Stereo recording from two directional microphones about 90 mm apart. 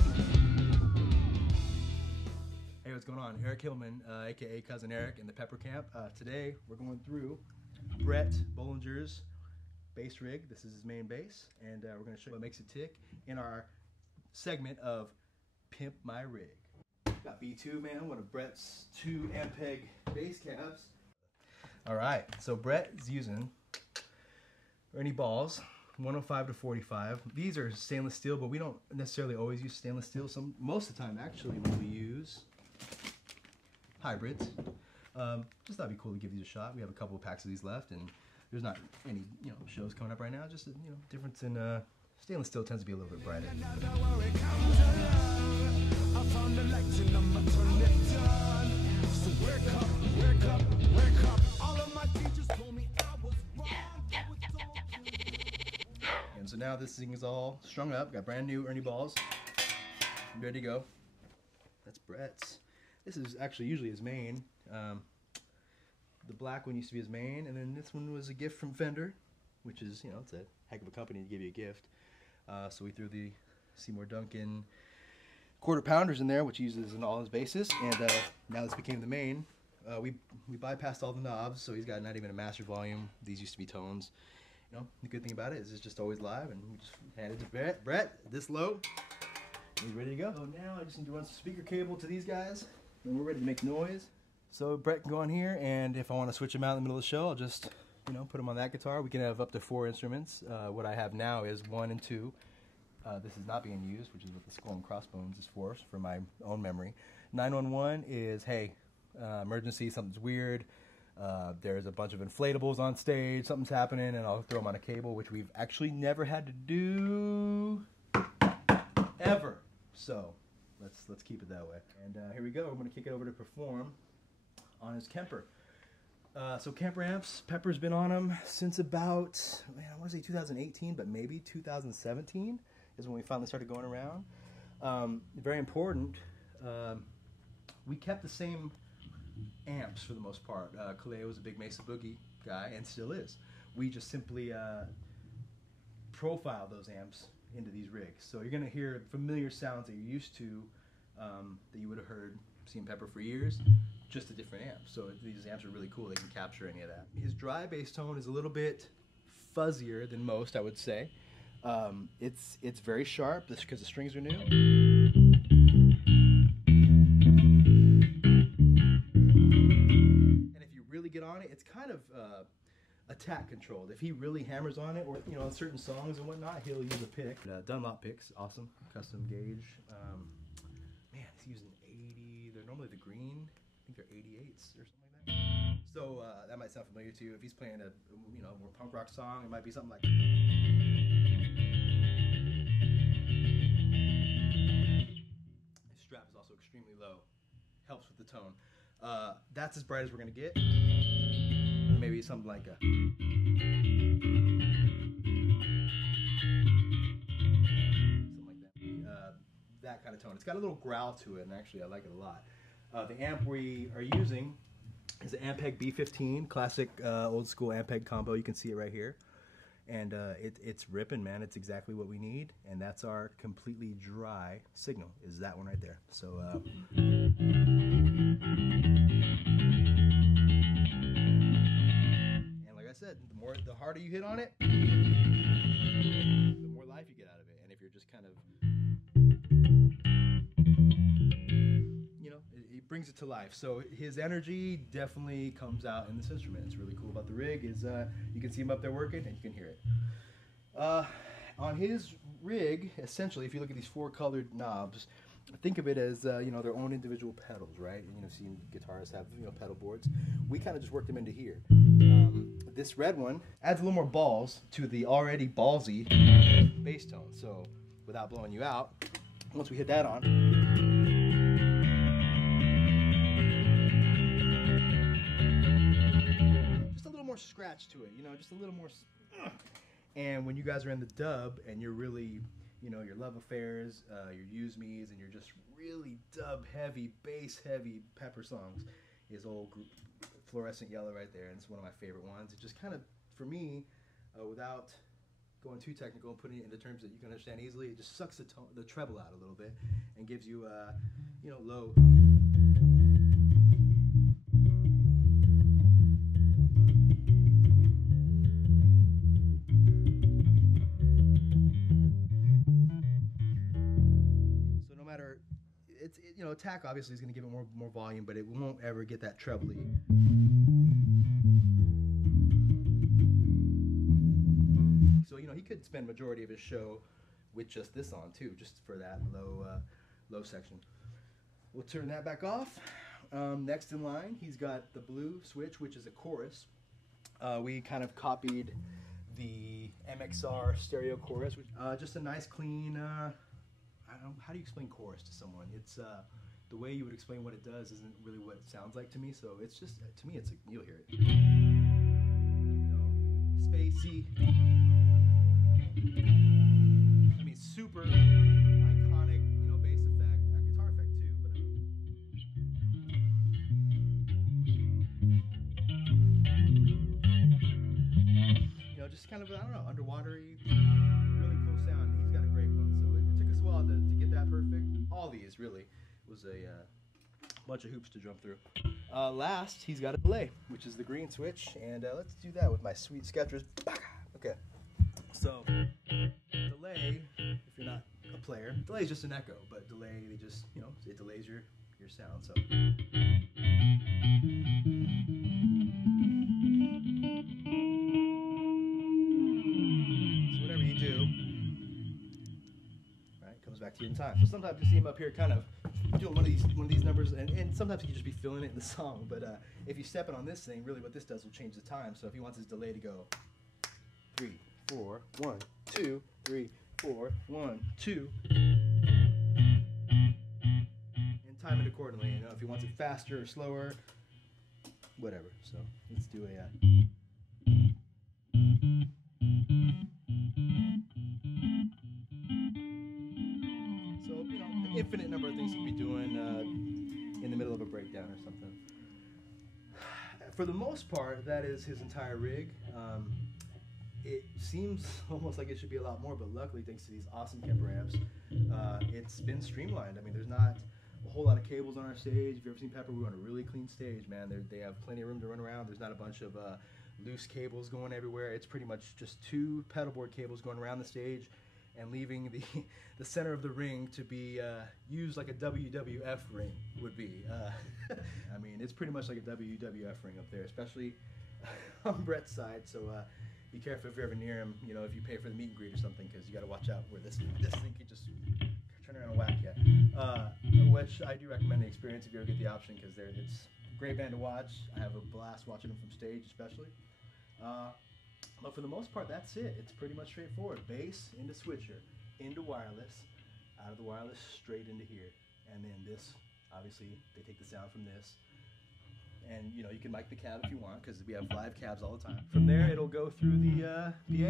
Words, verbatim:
Hey, what's going on? Eric Hillman, uh, aka Cousin Eric in the Pepper Camp. Uh, today we're going through Brett Bollinger's bass rig. This is his main bass, and uh, we're going to show you what makes it tick in our segment of Pimp My Rig. Got B two, man, one of Brett's two Ampeg bass cabs. All right, so Brett is using Ernie balls, one oh five to forty-five. These are stainless steel, but we don't necessarily always use stainless steel. Some most of the time, actually, when we use hybrids. Um, just thought it'd be cool to give these a shot. We have a couple of packs of these left, and there's not any, you know, shows coming up right now. Just a, you know, difference in uh, stainless steel tends to be a little bit brighter. And so now this thing is all strung up. Got brand new Ernie balls, ready to go. That's Brett's. This is actually usually his main. Um, the black one used to be his main, and then this one was a gift from Fender, which is, you know, it's a heck of a company to give you a gift. Uh, so we threw the Seymour Duncan quarter pounders in there, which he uses in all his basses, and uh, now this became the main. Uh, we we bypassed all the knobs, so he's got not even a master volume. These used to be tones. You know, the good thing about it is it's just always live, and we just hand it to Brett. Brett, this low, he's ready to go. So now I just need to run some speaker cable to these guys, and we're ready to make noise. So Brett can go on here, and if I want to switch him out in the middle of the show, I'll just, you know, put him on that guitar. We can have up to four instruments. Uh, what I have now is one and two. Uh, this is not being used, which is what the Skull and Crossbones is for, for my own memory. nine one one is, hey, uh, emergency, something's weird. Uh, there's a bunch of inflatables on stage, something's happening, and I'll throw them on a cable, which we've actually never had to do ever. So let's let's keep it that way. And uh, here we go. I'm going to kick it over to perform on his Kemper. Uh, so Kemper amps, Pepper's been on them since about, man, I want to say two thousand eighteen, but maybe two thousand seventeen is when we finally started going around. Um, very important. Um, we kept the same amps for the most part. Uh, Kaleo was a big Mesa Boogie guy, and still is. We just simply uh, profile those amps into these rigs. So you're going to hear familiar sounds that you're used to, um, that you would have heard seeing Pepper for years, just a different amp. So these amps are really cool. They can capture any of that. His dry bass tone is a little bit fuzzier than most, I would say. Um, it's it's very sharp because the strings are new. Get on it, it's kind of uh, attack controlled. If he really hammers on it, or you know, on certain songs and whatnot, he'll use a pick. Uh, Dunlop picks, awesome, custom gauge. Um, man, he's using eighty. They're normally the green. I think they're eighty-eights or something like that. So uh, that might sound familiar to you. If he's playing a you know more punk rock song, it might be something like. His strap is also extremely low. Helps with the tone. Uh, that's as bright as we're gonna get. Maybe something like a. Something like that. Uh, that kind of tone. It's got a little growl to it, and actually I like it a lot. Uh, the amp we are using is an Ampeg B fifteen, classic uh, old school Ampeg combo. You can see it right here. And uh, it, it's ripping, man. It's exactly what we need. And that's our completely dry signal, is that one right there. So, uh, and like I said, the more, the harder you hit on it, the more life you get out of it. And if you're just kind of, you know, it, it brings it to life. So his energy definitely comes out in this instrument. It's really cool about the rig is uh, you can see him up there working and you can hear it. Uh, on his rig, essentially, if you look at these four colored knobs, think of it as uh, you know, their own individual pedals, right? And, you know, see guitarists have, you know, pedal boards. We kind of just worked them into here. Um, this red one adds a little more balls to the already ballsy bass tone. So without blowing you out, once we hit that on, just a little more scratch to it, you know, just a little more. And when you guys are in the dub and you're really, you know, your Love Affairs, uh, your Use Me's, and you're just really dub heavy, bass heavy Pepper songs, is old group Fluorescent Yellow right there, and it's one of my favorite ones. It just kind of, for me, uh, without going too technical and putting it into terms that you can understand easily, it just sucks the, tone, the treble out a little bit and gives you, uh, you know, low. So no matter, it's it, you know, attack obviously is going to give it more more volume, but it won't ever get that trebly. So, you know, he could spend majority of his show with just this on too, just for that low uh, low section. We'll turn that back off. Um, next in line, he's got the blue switch, which is a chorus. Uh, we kind of copied the M X R stereo chorus, which uh, just a nice clean, uh, I don't know, how do you explain chorus to someone? It's uh, the way you would explain what it does isn't really what it sounds like to me, so it's just, to me, it's a, you'll hear it. You know, spacey. I mean, super iconic, you know, bass effect, uh, guitar effect too, but I mean, you know, just kind of, I don't know, underwatery, really cool sound. He's got a great one, so it, it took us a while to, to get that perfect. All these, really, was a uh, bunch of hoops to jump through. Uh, last, he's got a delay, which is the green switch, and uh, let's do that with my sweet Skechers. Okay. So, delay, if you're not a player, delay is just an echo, but delay, they just, you know, it delays your, your sound, so. So whatever you do, right, comes back to you in time. So sometimes you see him up here kind of doing one of these, one of these numbers, and, and sometimes he can just be feeling it in the song, but uh, if you step it on this thing, really what this does will change the time. So if he wants his delay to go three, four, one, two, three, four, one, two, and time it accordingly. You know, if he wants it faster or slower, whatever. So let's do a. Uh, so you know, an infinite number of things you can be doing uh, in the middle of a breakdown or something. For the most part, that is his entire rig. Um, It seems almost like it should be a lot more, but luckily, thanks to these awesome Kemper amps, uh, it's been streamlined. I mean, there's not a whole lot of cables on our stage. If you've ever seen Pepper, we're on a really clean stage, man. They're, they have plenty of room to run around. There's not a bunch of uh, loose cables going everywhere. It's pretty much just two pedal board cables going around the stage and leaving the, the center of the ring to be uh, used like a W W F ring would be. Uh, I mean, it's pretty much like a W W F ring up there, especially on Brett's side. So. Uh, Be careful if you're ever near him, you know, if you pay for the meet and greet or something, because you got to watch out where this this thing could just turn around and whack you. Uh, which I do recommend the experience if you ever get the option, because it's a great band to watch. I have a blast watching them from stage, especially. Uh, but for the most part, that's it. It's pretty much straightforward. Bass into switcher, into wireless, out of the wireless straight into here, and then this. Obviously, they take the sound from this. And, you know, you can mic the cab if you want, because we have live cabs all the time. From there, it'll go through the uh, P A.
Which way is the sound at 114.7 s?
35° left (ahead or behind).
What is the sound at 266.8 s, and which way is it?
Speech, centre (ahead or behind).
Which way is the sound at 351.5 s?
20° left (ahead or behind).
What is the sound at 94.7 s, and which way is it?
Speech, 30° left (ahead or behind).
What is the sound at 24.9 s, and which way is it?
Speech, 10° left (ahead or behind).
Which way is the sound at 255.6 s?
15° left (ahead or behind).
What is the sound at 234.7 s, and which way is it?
Music, 25° left (ahead or behind).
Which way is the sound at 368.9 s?
Centre (ahead or behind).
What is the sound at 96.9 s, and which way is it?
Speech, 35° left (ahead or behind).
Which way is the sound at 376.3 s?
Centre (ahead or behind).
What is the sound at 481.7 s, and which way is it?
Music, 15° left (ahead or behind).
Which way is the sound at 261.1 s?
25° left (ahead or behind).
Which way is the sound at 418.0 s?
5° left (ahead or behind).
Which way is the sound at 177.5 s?
20° left (ahead or behind).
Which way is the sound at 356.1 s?
10° left (ahead or behind).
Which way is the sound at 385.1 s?
25° left (ahead or behind).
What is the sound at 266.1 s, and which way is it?
Speech, 25° left (ahead or behind).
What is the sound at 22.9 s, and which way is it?
Speech, centre (ahead or behind).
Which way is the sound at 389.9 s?
Centre (ahead or behind).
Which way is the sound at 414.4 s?
5° left (ahead or behind).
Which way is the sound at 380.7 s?
10° left (ahead or behind).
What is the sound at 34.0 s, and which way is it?
Speech, 5° left (ahead or behind).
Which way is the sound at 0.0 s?
Centre (ahead or behind).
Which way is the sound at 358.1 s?
10° left (ahead or behind).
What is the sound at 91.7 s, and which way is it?
Speech, centre (ahead or behind).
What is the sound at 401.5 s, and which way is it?
Music, 40° left (ahead or behind).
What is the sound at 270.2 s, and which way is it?
Speech, 40° left (ahead or behind).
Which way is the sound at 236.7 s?
5° right (ahead or behind).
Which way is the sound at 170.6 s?
5° right (ahead or behind).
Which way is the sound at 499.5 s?
10° left (ahead or behind).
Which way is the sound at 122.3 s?
10° right (ahead or behind).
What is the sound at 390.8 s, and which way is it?
Speech, centre (ahead or behind).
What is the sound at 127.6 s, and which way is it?
Speech, 20° left (ahead or behind).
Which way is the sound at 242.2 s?
Centre (ahead or behind).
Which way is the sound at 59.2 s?
10° left (ahead or behind).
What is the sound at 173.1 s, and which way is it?
Speech, centre (ahead or behind).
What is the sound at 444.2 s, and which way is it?
Speech, centre (ahead or behind).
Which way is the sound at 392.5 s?
15° left (ahead or behind).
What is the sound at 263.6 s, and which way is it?
Speech, 5° left (ahead or behind).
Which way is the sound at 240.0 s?
25° left (ahead or behind).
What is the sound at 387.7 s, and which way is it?
Speech, centre (ahead or behind).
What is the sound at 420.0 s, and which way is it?
Music, 20° left (ahead or behind).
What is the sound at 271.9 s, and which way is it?
Music, 35° left (ahead or behind).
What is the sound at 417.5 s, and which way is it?
Speech, 15° left (ahead or behind).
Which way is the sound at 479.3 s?
15° left (ahead or behind).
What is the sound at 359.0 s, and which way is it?
Music, centre (ahead or behind).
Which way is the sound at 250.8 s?
15° right (ahead or behind).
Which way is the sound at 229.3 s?
25° left (ahead or behind).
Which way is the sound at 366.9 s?
10° left (ahead or behind).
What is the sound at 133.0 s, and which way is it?
Speech, 10° left (ahead or behind).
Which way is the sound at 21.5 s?
Centre (ahead or behind).